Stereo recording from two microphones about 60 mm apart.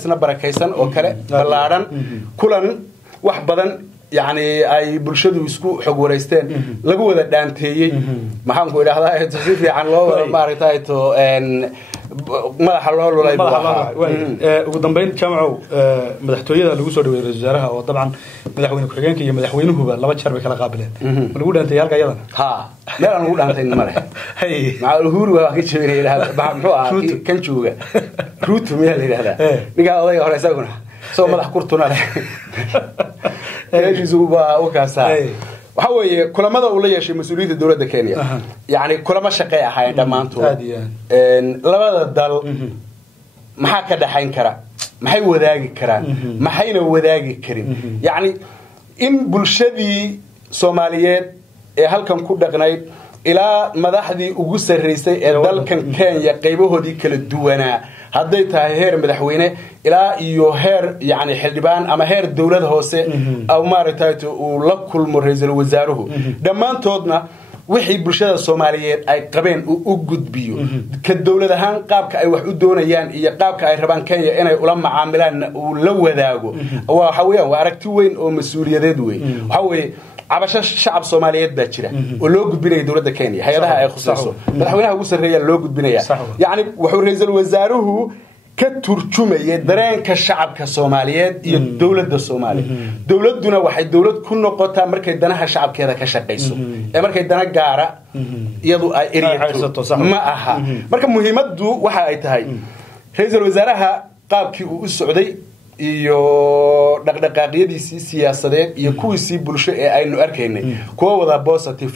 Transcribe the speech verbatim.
سنة بركيسان وكله بلارن كلن واحد بدن يعني أي بلشدو يسكو حق وريستين لقوا ذا دانتي ما هم قول هذا تصير عن الله ما رتايته إن ما حلول ولا يبغى وقدام بين جمعوا مدحتوية اللي وصلوا للرجالها وطبعا مدحوين كحجين كي مدحوينه هو لا بتشرب كلا قابلين نقول أنت يالك يلا ها لا نقول أنت إنما هي مع الهور واحد شوي هذا بعمرها كن شو روت ميل هذا نقول الله يهرب ساقنا سو مدح كرتنا له يجزوا وكاسا وحوي كل ماذا ولا يشي مسؤولية الدولة الكينية يعني كل ما شقية حين دمانتو إن لماذا الدل ما حكذا حين كرا ما حي وذاقي كران ما حين وذاقي كريم يعني إن بلشدي صوماليات هل كان كل غنايب إلى مذاحدي وجوس الرئيسي الدل كان كان يقيبه ذيك الدوانا هديتها هير مدحوينه إلى يهير يعني حلبان أما هير الدولة هوسة أو ما رتايته ولكل مرهز الوزاره دمان تودنا وحي برشاد الصوماليات أي قبين وجود بيو كالدولة هان قابك أي واحد دونا يان يقابك أي ربان كان يأنا ولما عاملان ولو ذاقو وحويا وأركتوين أو مسؤولية ذوي وحوي عباش الشعب الصوماليات باتشرة ولوجو بني دولة كينيا هذا خصوصه مدحوينها وصل ريا لوجو بني يعني وحرز الوزاره كترجمة درين كالشعب كالصوماليات هي الدولة الصومالية دولة دون واحد دولة كل نقطة مركز دناها الشعب كذا كشقيسو مركز دنا جارة يضو إيريتو ما أها مركز مهمة دو وحايتهاي رئيس الوزراء قاب كي السعودي iyo dhaqdhaqaaqyadiisii siyaasadeed iyo kuwiisii bulsho ee aynu arkaynay kuwa wada positive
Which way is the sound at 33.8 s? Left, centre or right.
Right.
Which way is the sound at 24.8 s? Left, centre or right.
Right.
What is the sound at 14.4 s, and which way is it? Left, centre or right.
Speech, left.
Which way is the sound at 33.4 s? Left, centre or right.
Left.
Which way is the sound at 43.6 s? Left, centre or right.
Right.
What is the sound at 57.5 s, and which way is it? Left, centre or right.
A man's voice, right.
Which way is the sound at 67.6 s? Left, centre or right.
Right.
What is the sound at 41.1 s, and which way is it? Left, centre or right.
A man's voice, right.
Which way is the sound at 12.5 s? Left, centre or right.
Right.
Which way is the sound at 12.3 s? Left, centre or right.
Right.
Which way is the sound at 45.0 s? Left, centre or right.
Right.